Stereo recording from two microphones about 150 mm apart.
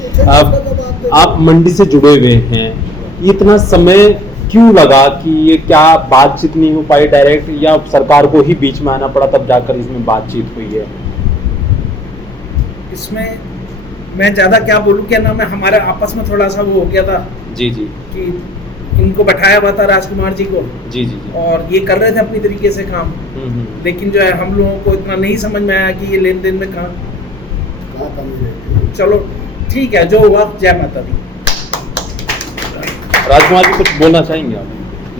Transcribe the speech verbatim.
आप आप मंडी से जुड़े हुए हैं, इतना समय क्यों लगा कि ये क्या बातचीत नहीं हो पाई डायरेक्ट, या सरकार को ही बीच में आना पड़ा तब जाकर इसमें बातचीत हुई है? इसमें मैं ज़्यादा क्या बोलूँ, क्या नाम है, हमारे आपस में थोड़ा सा वो हो गया था जी जी कि इनको बैठाया हुआ था राजकुमार जी को जी जी जी और ये कर रहे थे अपनी तरीके से काम, लेकिन जो है हम लोगों को इतना नहीं समझ में आया कि ये लेन देन में कहाँ, चलो ठीक है, जो हुआ जय माता दी। राजकुमार जी कुछ बोलना चाहेंगे आप?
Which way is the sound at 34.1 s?
10° left (ahead or behind).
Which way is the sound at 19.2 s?
90° left.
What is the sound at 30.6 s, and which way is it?
Speech, 90° left.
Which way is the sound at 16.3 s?
90° left.